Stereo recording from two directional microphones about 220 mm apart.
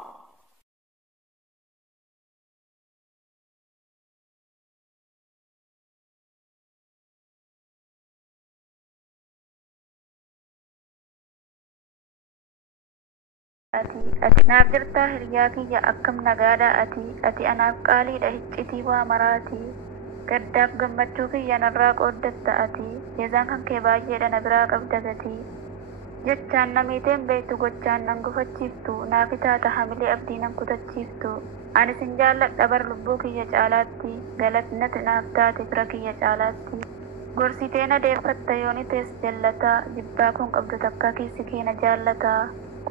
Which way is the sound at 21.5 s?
40° right (ahead or behind).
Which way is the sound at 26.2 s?
40° right (ahead or behind).